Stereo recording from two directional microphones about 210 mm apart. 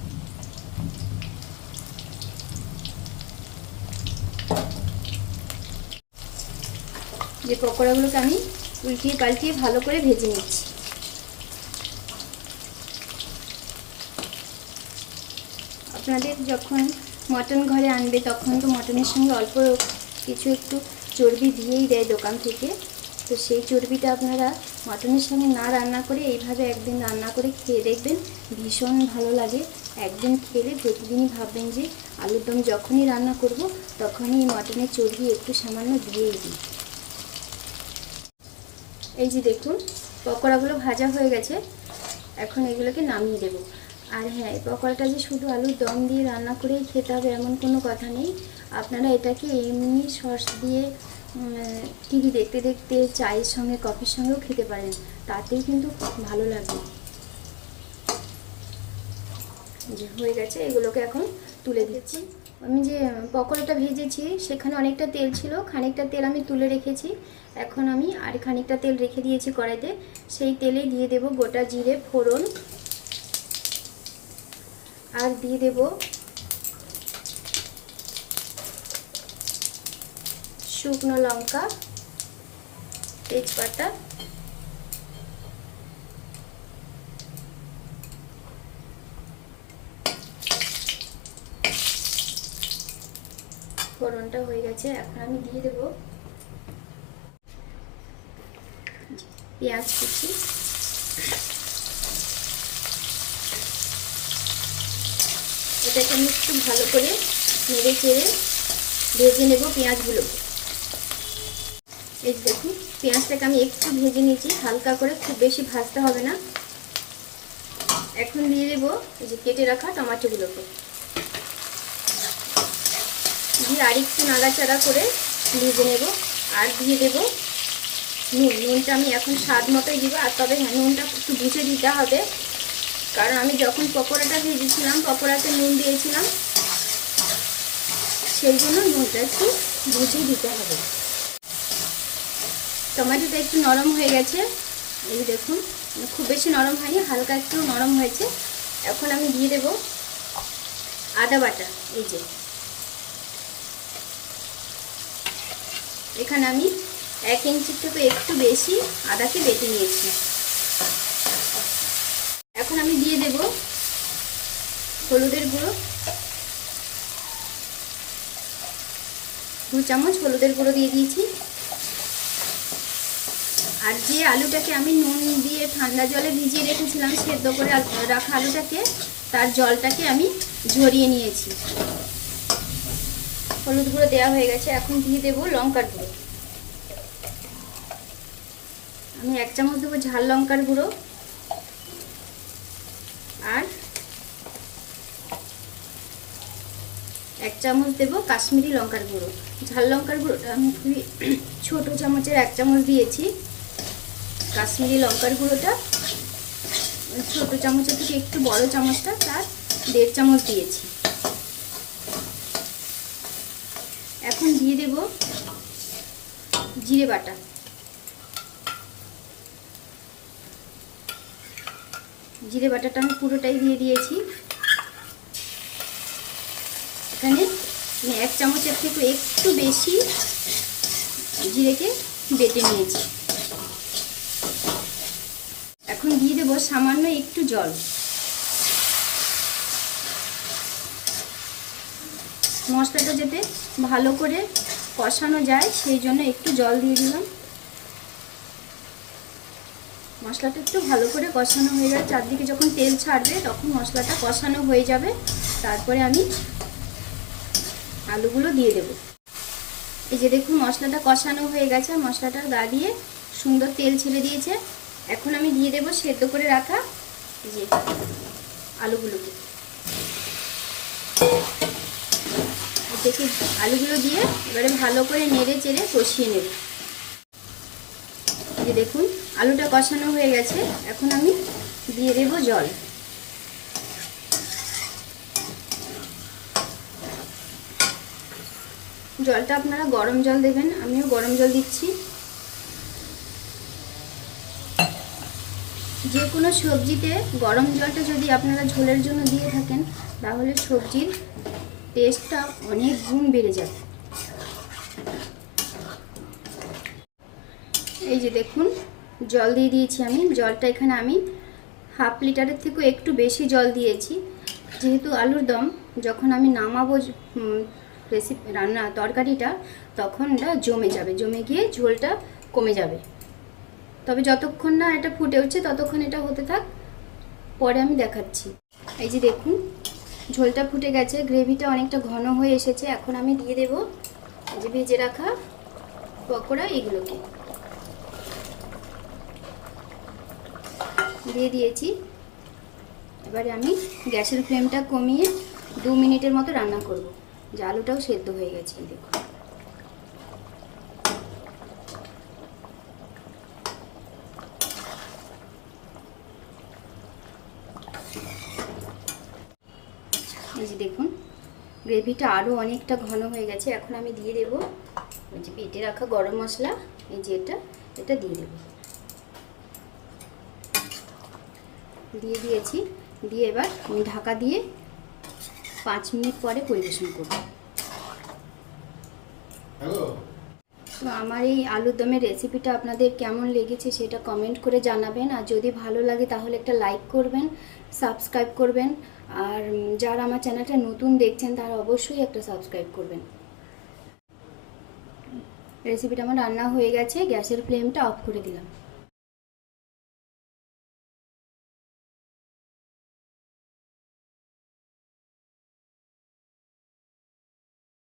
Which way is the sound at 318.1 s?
45° right (ahead or behind).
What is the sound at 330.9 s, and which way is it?
A woman's voice, 50° right (ahead or behind).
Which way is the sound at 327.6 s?
45° right (ahead or behind).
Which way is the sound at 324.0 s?
45° right (ahead or behind).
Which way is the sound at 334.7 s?
50° right (ahead or behind).